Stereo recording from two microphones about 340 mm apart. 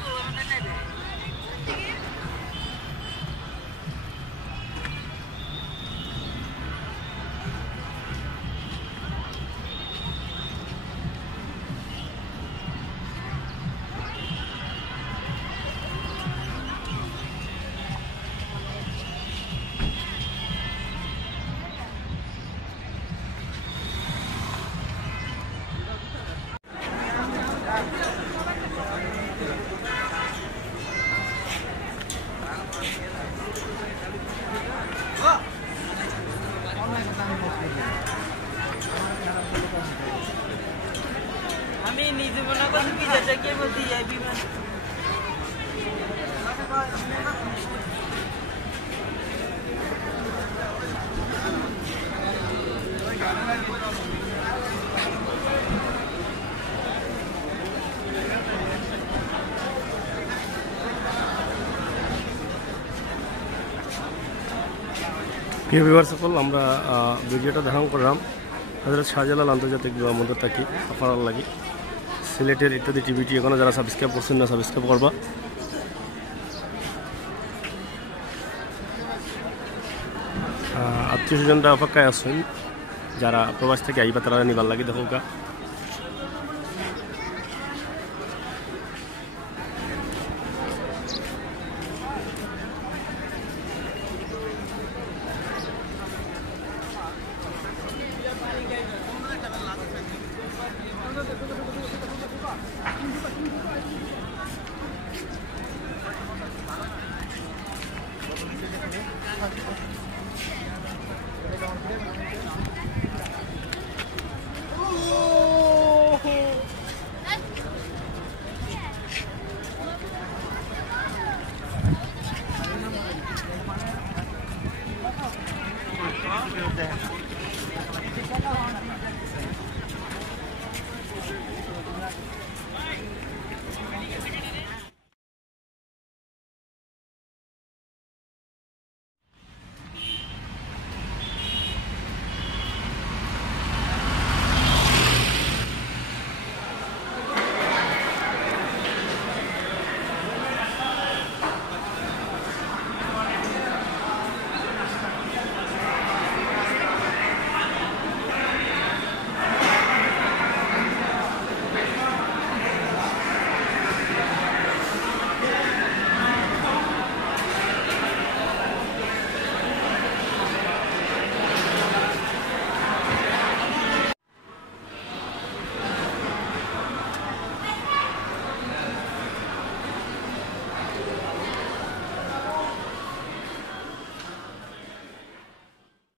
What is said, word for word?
আমি নিজে মনে করছি পিজাটা কে বলছি এই বিমান প্রিয় ভিউয়ার্স সকল আমরা ভিডিওটা ধারণ করলাম হযরত শাহজালাল আন্তর্জাতিক বিমানবন্দর থেকে আপনার লাগি সিলেটের ইত্যাদি টিভিটি এখনো যারা সাবস্ক্রাইব করছেন না সাবস্ক্রাইব করবা আত্মীয় স্বজনরা অপেক্ষায় আছেন যারা প্রবাস থেকে আইবা তারা নিবার লাগে দেখো গা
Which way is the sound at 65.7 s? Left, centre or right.
Centre.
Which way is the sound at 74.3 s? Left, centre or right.
Left.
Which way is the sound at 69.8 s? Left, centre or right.
Centre.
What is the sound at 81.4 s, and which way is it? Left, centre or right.
Speech, centre.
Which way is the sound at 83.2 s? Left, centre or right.
Centre.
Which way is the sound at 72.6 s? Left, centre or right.
Centre.